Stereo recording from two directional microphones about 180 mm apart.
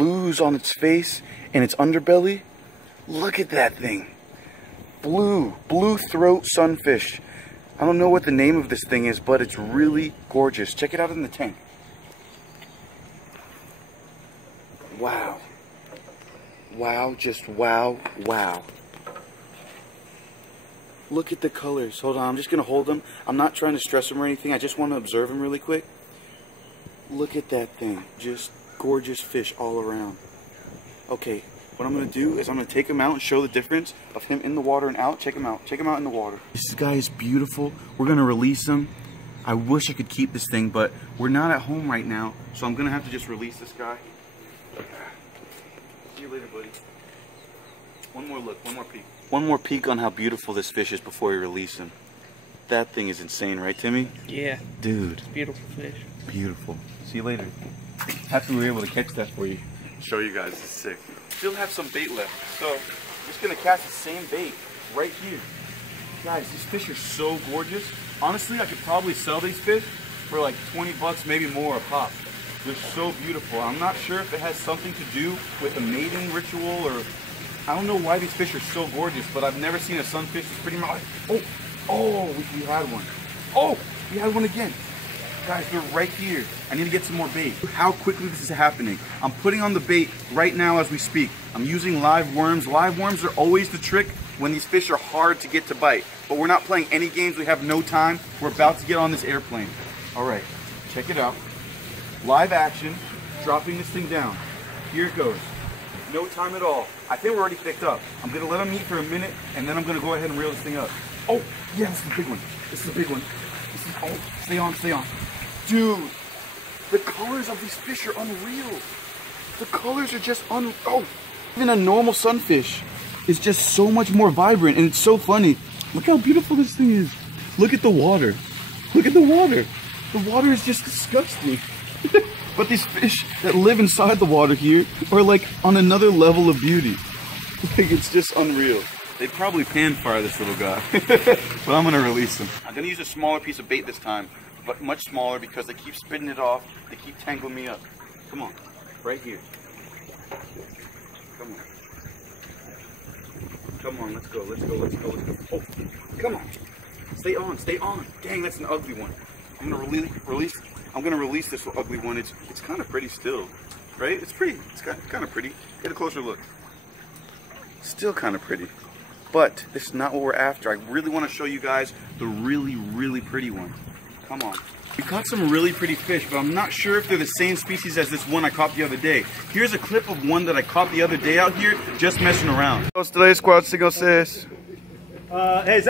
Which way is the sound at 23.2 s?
25° left (ahead or behind).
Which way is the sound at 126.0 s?
40° right (ahead or behind).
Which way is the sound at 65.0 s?
25° right (ahead or behind).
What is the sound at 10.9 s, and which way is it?
Speech, 5° right (ahead or behind).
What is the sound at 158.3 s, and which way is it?
Speech, 35° right (ahead or behind).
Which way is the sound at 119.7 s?
10° right (ahead or behind).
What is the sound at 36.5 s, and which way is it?
Speech, 40° left (ahead or behind).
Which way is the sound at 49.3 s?
30° right (ahead or behind).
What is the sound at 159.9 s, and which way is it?
Speech, 10° right (ahead or behind).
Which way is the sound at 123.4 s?
15° right (ahead or behind).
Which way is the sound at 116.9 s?
10° right (ahead or behind).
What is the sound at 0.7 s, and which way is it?
Speech, 15° right (ahead or behind).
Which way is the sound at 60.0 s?
10° right (ahead or behind).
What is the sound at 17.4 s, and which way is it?
Speech, 10° left (ahead or behind).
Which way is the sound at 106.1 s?
15° right (ahead or behind).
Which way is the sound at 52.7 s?
25° right (ahead or behind).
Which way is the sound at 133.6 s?
30° right (ahead or behind).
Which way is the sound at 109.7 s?
15° right (ahead or behind).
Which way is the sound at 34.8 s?
25° left (ahead or behind).